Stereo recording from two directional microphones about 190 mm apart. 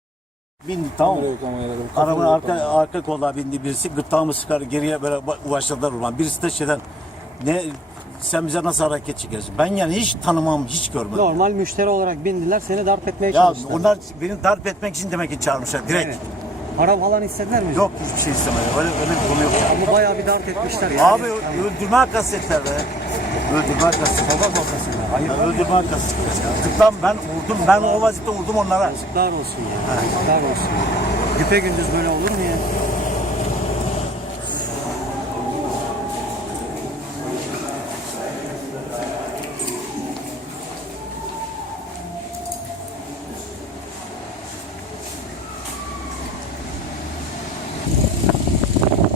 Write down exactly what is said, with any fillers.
Bindi, tamam mı? Arabanın arka, arka koluna bindi birisi, gırtlağımı sıkar, geriye böyle başladılar vurma. Birisi de şeyden, ne, sen bize nasıl hareket çekersin? Ben yani hiç tanımam, hiç görmedim. Normal yani. Müşteri olarak bindiler, seni darp etmeye çalıştılar. Ya onlar beni darp etmek için demek ki çağırmışlar, direkt. Evet. Para falan istediler mi? Yok, hiçbir şey istemedi. Öyle, öyle bir konu yok. Ama bayağı bir darp etmişler yani. Abi yani. Öldürme kastetler be. Öldürme kastetler. Baba babasına. Hayır. Ya, öldürme kastetler. Gırtlağım ben vurdum, ben o vaziyette vurdum onlara. Yazıklar olsun ya. Yazıklar olsun. Güpe gündüz böyle olur mu ya?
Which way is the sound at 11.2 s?
45° right (ahead or behind).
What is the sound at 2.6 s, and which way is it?
Speech, 5° left (ahead or behind).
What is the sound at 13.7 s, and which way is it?
Speech, centre (ahead or behind).